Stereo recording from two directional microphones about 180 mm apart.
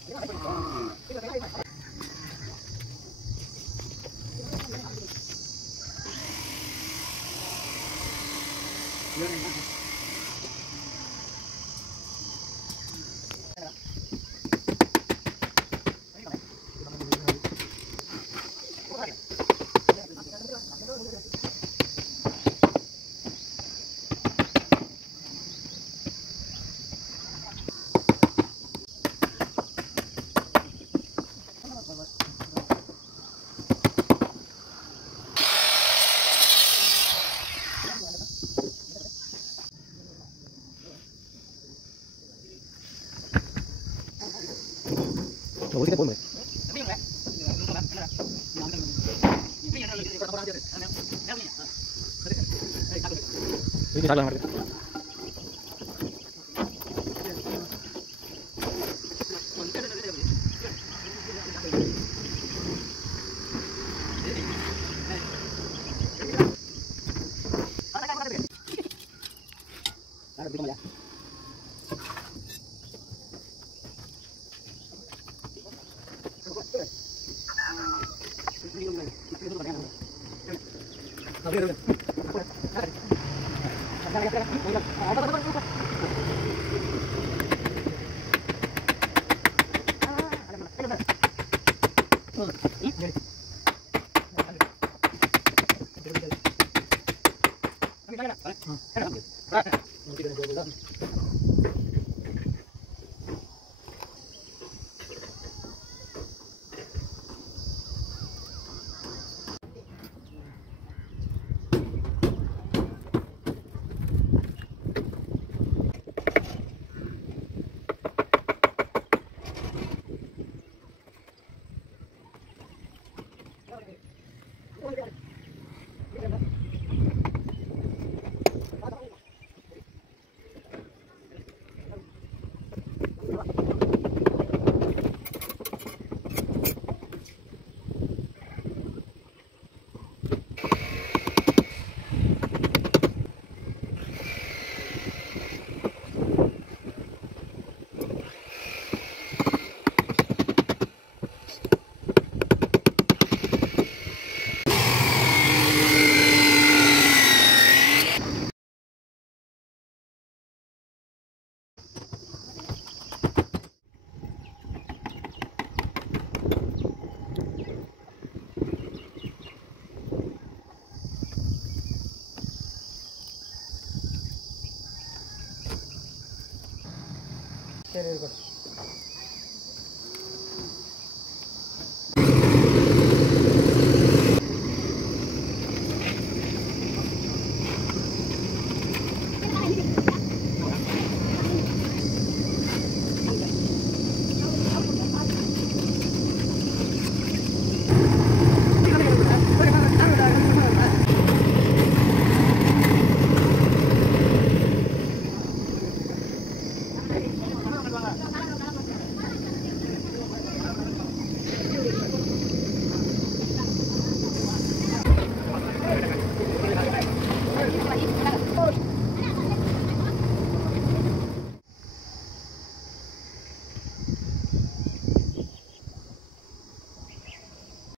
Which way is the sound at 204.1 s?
30° left (ahead or behind).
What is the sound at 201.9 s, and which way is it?
Vehicle, 10° left (ahead or behind).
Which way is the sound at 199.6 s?
50° left (ahead or behind).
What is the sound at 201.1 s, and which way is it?
Vehicle, 30° left (ahead or behind).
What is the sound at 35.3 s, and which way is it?
Tools, 10° left (ahead or behind).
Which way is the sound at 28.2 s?
Centre (ahead or behind).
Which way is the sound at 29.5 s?
Centre (ahead or behind).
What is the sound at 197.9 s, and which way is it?
Vehicle, 10° right (ahead or behind).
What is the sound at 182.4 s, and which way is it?
Vehicle, 10° left (ahead or behind).